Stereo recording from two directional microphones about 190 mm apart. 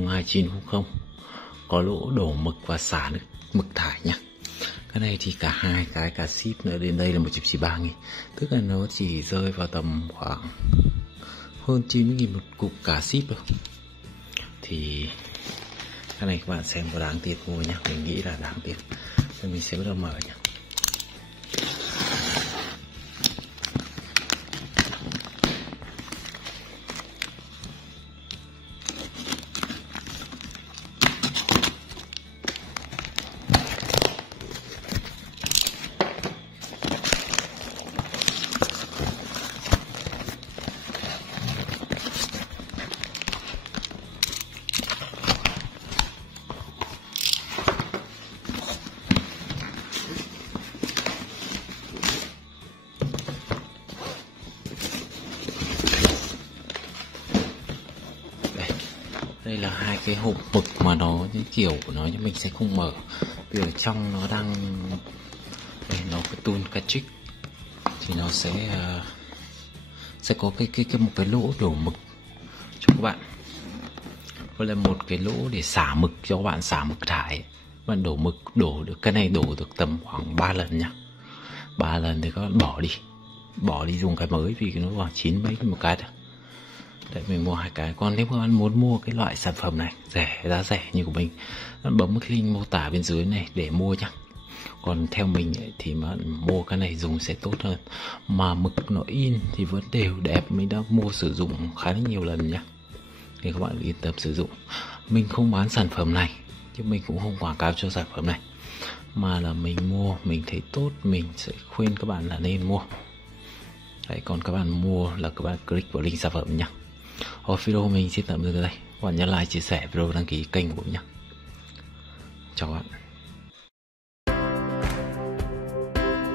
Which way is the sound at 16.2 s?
10° left (ahead or behind).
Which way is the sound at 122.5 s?
Centre (ahead or behind).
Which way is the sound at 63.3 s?
15° left (ahead or behind).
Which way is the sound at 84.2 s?
5° left (ahead or behind).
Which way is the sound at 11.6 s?
20° left (ahead or behind).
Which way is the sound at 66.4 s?
5° left (ahead or behind).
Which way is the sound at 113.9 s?
Centre (ahead or behind).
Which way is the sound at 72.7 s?
5° left (ahead or behind).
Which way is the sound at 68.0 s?
25° left (ahead or behind).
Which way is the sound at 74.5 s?
5° left (ahead or behind).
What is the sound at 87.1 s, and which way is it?
Speech, centre (ahead or behind).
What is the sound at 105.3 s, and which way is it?
Speech, 5° left (ahead or behind).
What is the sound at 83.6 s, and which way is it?
Speech, 10° left (ahead or behind).